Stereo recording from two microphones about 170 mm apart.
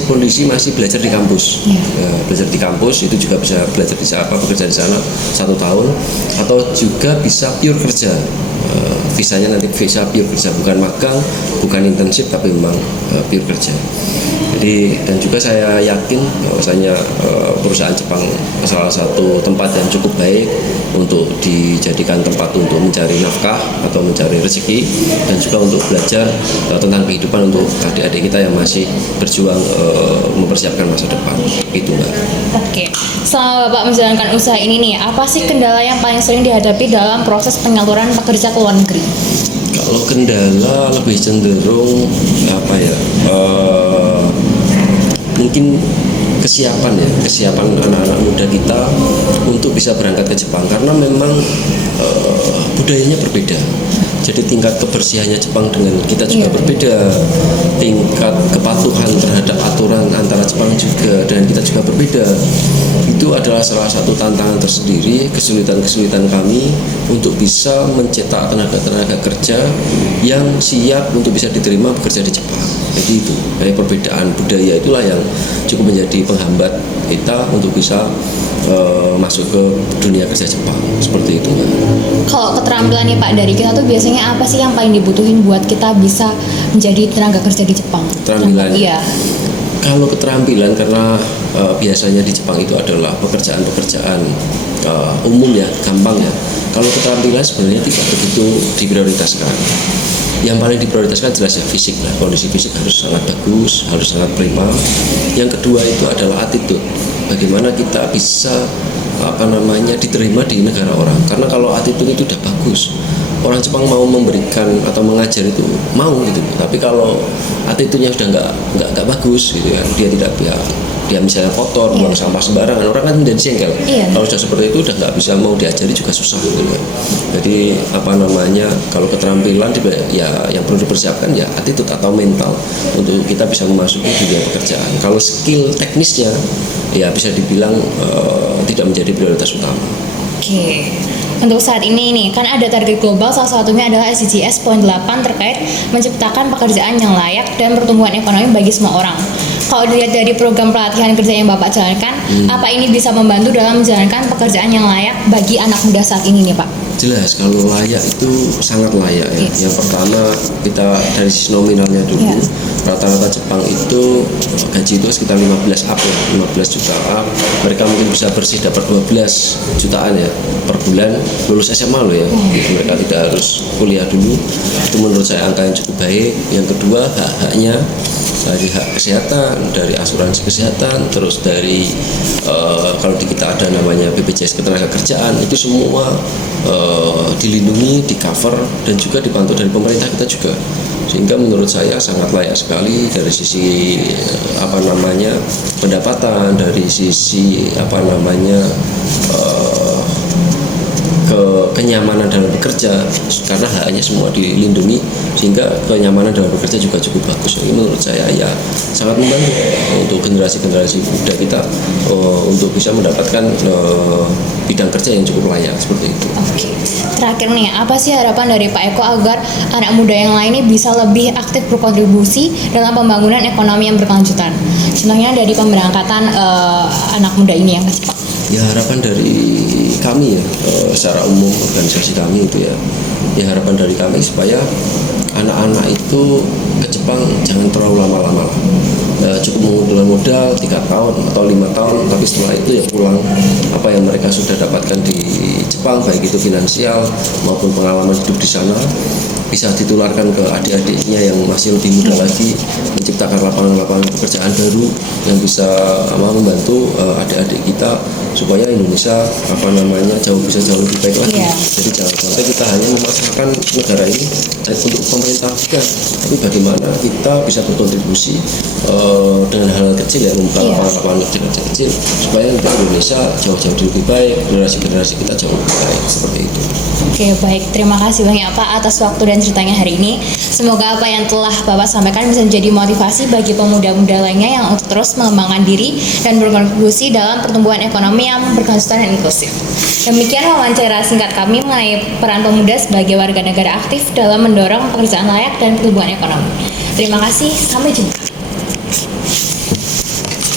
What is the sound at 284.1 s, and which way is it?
A woman's voice, 40° right (ahead or behind).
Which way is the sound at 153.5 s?
40° right (ahead or behind).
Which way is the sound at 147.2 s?
35° right (ahead or behind).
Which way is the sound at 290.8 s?
30° right (ahead or behind).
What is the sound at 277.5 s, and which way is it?
A woman's voice, 40° right (ahead or behind).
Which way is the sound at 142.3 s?
35° right (ahead or behind).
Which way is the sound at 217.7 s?
35° right (ahead or behind).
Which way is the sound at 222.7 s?
35° right (ahead or behind).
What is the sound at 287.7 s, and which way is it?
A woman's voice, 35° right (ahead or behind).